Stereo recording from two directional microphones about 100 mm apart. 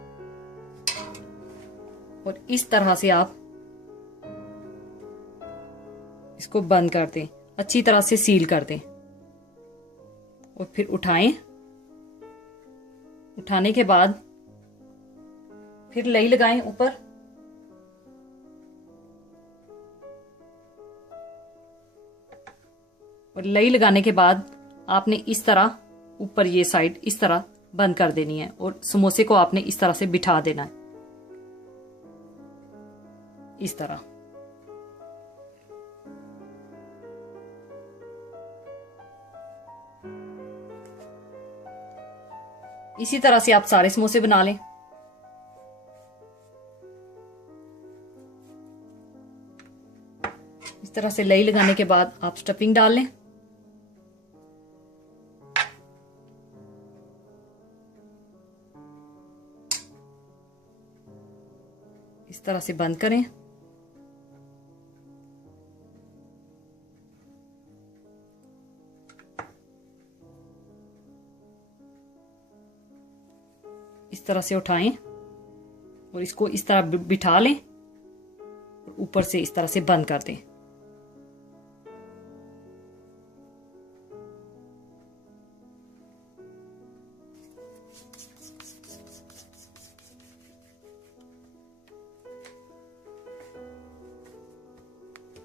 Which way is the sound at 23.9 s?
65° left (ahead or behind).